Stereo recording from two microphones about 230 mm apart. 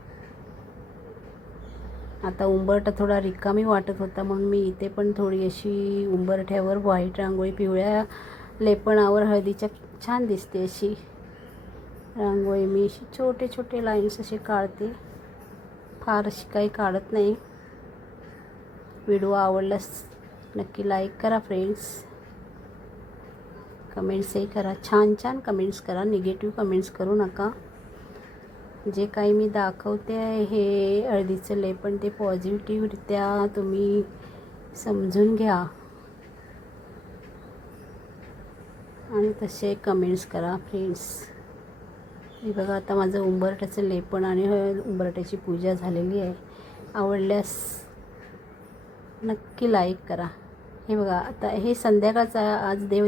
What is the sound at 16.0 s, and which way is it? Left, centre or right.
A woman's voice, centre.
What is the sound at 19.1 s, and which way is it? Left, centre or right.
A woman's voice, centre.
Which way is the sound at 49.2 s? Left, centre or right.
Centre.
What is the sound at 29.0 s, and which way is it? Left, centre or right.
A woman's voice, centre.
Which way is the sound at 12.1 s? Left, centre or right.
Centre.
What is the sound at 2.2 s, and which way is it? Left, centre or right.
A woman's voice, centre.